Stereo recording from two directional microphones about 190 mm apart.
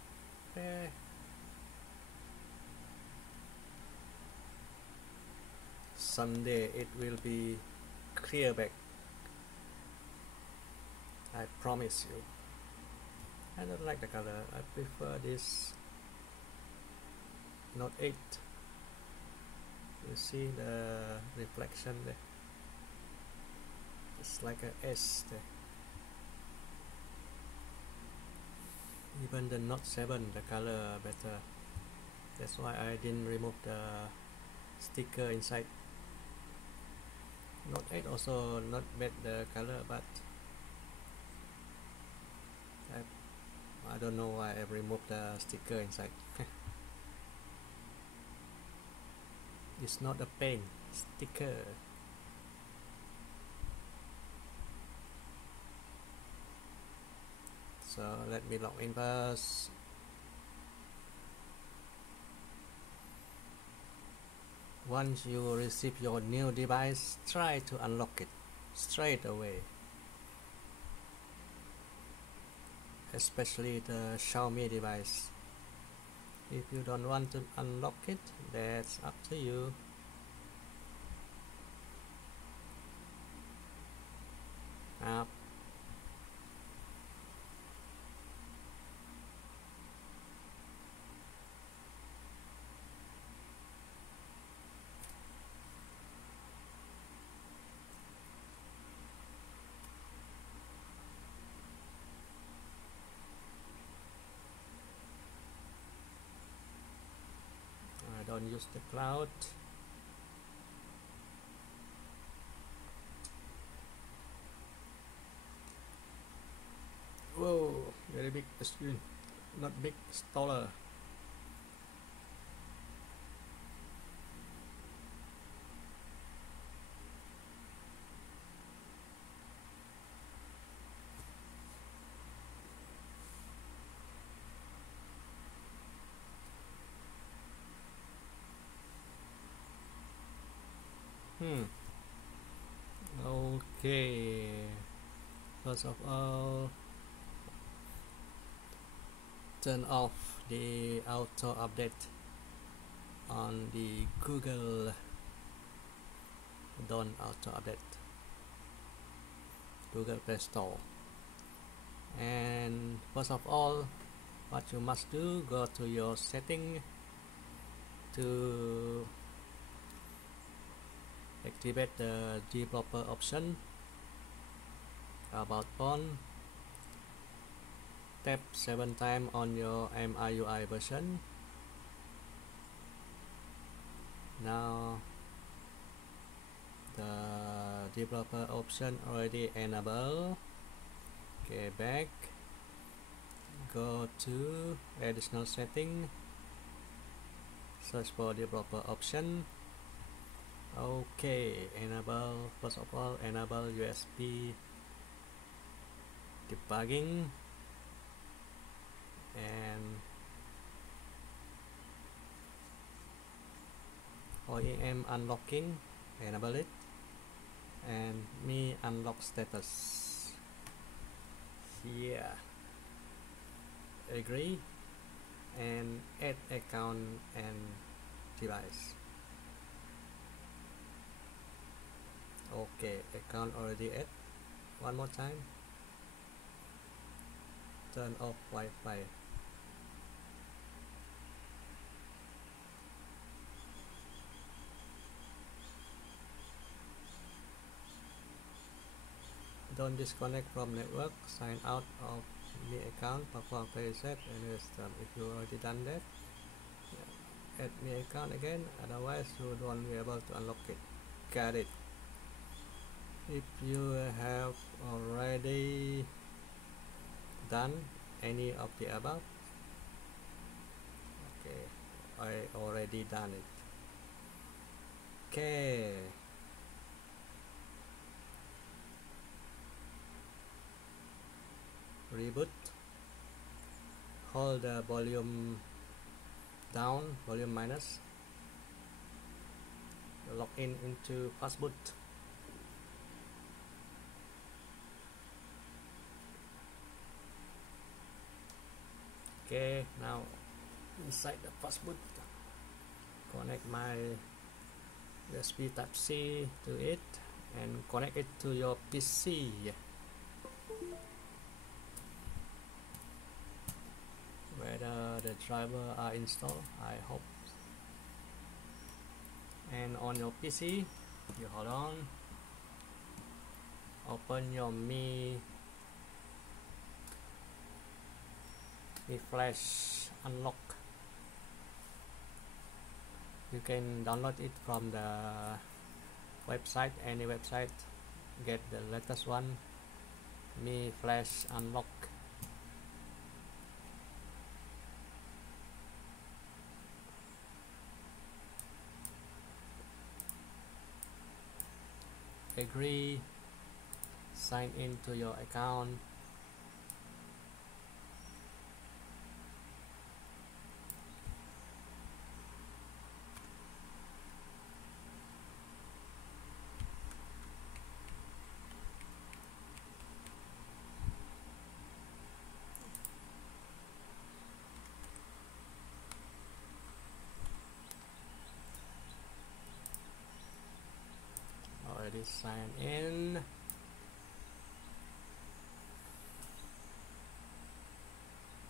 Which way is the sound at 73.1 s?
20° left (ahead or behind).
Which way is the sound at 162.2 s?
30° left (ahead or behind).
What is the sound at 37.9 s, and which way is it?
Speech, 25° left (ahead or behind).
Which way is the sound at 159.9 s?
30° left (ahead or behind).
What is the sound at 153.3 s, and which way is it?
Speech, 30° left (ahead or behind).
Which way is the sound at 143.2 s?
35° left (ahead or behind).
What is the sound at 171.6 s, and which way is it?
Speech, 25° left (ahead or behind).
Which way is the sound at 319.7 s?
10° left (ahead or behind).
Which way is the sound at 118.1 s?
20° left (ahead or behind).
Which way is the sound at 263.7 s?
20° left (ahead or behind).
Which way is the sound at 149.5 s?
30° left (ahead or behind).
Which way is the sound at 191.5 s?
25° left (ahead or behind).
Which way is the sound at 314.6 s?
20° left (ahead or behind).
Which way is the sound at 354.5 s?
15° left (ahead or behind).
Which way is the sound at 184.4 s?
25° left (ahead or behind).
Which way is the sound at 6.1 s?
20° left (ahead or behind).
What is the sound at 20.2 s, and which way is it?
Speech, 20° left (ahead or behind).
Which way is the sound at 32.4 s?
15° left (ahead or behind).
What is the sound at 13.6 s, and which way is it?
Speech, 20° left (ahead or behind).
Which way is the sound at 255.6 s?
20° left (ahead or behind).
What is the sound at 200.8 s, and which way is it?
Speech, 25° left (ahead or behind).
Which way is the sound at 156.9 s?
35° left (ahead or behind).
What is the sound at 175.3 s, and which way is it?
Speech, 30° left (ahead or behind).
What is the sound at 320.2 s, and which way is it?
Speech, 10° left (ahead or behind).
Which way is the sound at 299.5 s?
10° left (ahead or behind).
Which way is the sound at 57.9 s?
20° left (ahead or behind).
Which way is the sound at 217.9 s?
25° left (ahead or behind).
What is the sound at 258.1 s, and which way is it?
Speech, 20° left (ahead or behind).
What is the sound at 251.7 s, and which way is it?
Speech, 20° left (ahead or behind).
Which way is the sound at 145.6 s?
35° left (ahead or behind).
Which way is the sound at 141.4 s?
25° left (ahead or behind).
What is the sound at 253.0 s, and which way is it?
Speech, 20° left (ahead or behind).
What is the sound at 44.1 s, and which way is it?
Speech, 30° left (ahead or behind).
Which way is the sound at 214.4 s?
25° left (ahead or behind).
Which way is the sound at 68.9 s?
20° left (ahead or behind).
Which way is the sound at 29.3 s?
20° left (ahead or behind).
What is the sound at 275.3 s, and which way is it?
Speech, 25° left (ahead or behind).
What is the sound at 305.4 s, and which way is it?
Speech, 20° left (ahead or behind).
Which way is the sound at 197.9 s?
25° left (ahead or behind).